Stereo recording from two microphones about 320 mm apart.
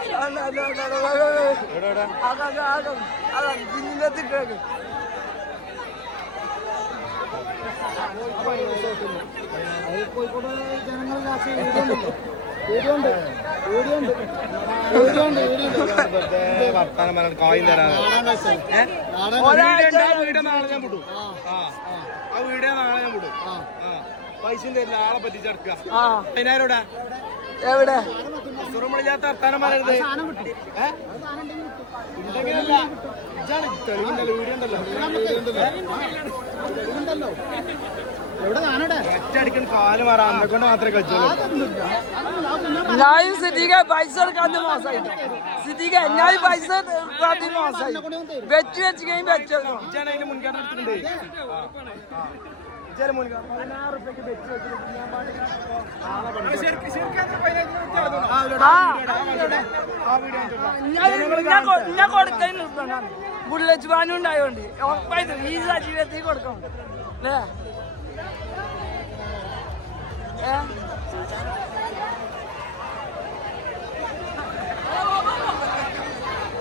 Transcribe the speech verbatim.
കോഴിക്കോട് ജനങ്ങളിലാക്കി വർത്താനം പറയാൻ കോയിൻ തരാൻ വീഡിയോ നാളെ ഞാൻ വിടും. ആ ആ വീഡിയോ നാളെ ഞാൻ വിടും. ആ പൈസ തരില്ല, ആളെ പറ്റിച്ചെടുക്കുക. പതിനായിരം എവിടെ എവിടെ സുറമണില്ലാത്ത വർത്താനം പറയരുത്. ഉണ്ടെങ്കിലല്ല തെളിവുണ്ടല്ലോ, വീഡിയോ ഉണ്ടല്ലോ, തെളിവുണ്ടല്ലോ. ഒറ്റയടിക്കാൻ കാല് മാറാം, അന്നെ കൊണ്ട് മാത്രമേ കഴിച്ചുള്ളൂ. ഞാൻ സിദ്ദീഖ പൈസ എടുക്കാത്ത മോശമായി. സിദ്ദീഖ ഞാൻ പൈസ എടുക്കാത്ത മോശമായി. വെച്ച് വെച്ച് കഴിഞ്ഞ് വെച്ചു അതിന് മുൻഗണന എടുത്തിട്ടുണ്ട്. പതിനാറ് റുപ്യക്ക് വെച്ച് വെച്ചിട്ട് ഞാൻ കൊടുക്കാൻ നിർത്തണം. ബുള്ളറ്റ് വാനും ഉണ്ടായോണ്ട് ഉറപ്പായിട്ടും ഈ സാഹചര്യത്തിൽ കൊടുക്കണം അല്ലേ? ഏ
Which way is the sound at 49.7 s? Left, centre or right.
Left.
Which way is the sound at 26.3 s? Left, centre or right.
Left.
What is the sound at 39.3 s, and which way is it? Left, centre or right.
Speech, left.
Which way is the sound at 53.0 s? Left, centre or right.
Left.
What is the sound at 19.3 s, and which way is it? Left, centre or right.
A man's voice, left.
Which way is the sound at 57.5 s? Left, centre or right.
Right.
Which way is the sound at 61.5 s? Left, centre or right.
Centre.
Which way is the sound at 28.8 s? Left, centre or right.
Left.